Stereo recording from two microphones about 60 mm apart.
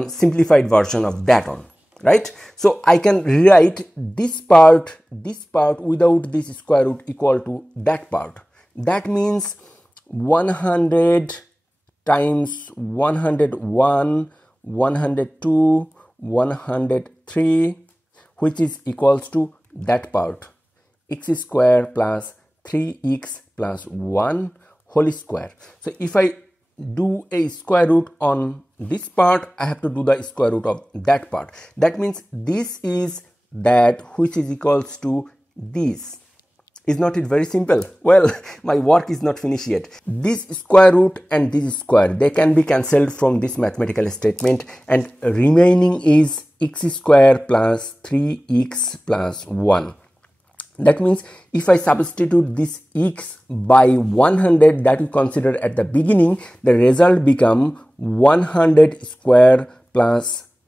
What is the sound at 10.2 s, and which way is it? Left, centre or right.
Speech, left.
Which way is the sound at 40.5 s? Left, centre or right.
Centre.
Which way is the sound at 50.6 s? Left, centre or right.
Left.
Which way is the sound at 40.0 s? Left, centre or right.
Left.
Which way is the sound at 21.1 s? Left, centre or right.
Left.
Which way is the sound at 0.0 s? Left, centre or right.
Centre.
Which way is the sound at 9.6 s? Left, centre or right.
Left.